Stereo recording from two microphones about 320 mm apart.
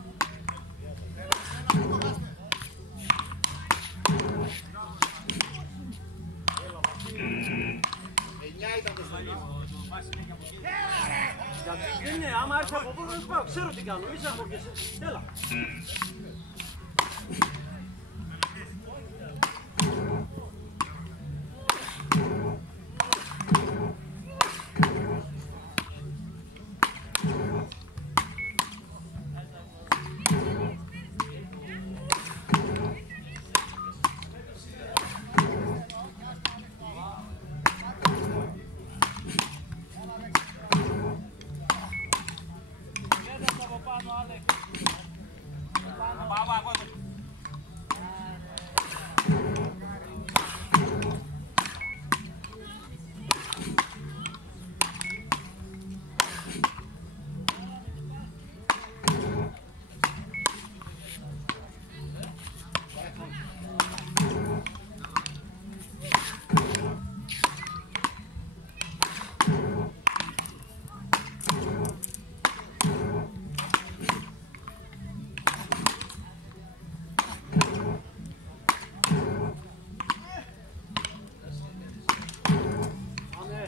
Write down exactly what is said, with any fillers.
Είναι, άμα έρθει από πού δεν πάω, ξέρω τι κάνω, μη σε αγχωριέσαι. Έλα.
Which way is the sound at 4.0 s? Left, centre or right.
Centre.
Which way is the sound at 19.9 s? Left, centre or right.
Left.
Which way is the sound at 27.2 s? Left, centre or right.
Left.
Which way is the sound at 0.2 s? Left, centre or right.
Centre.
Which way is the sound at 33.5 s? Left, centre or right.
Centre.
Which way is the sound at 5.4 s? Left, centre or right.
Centre.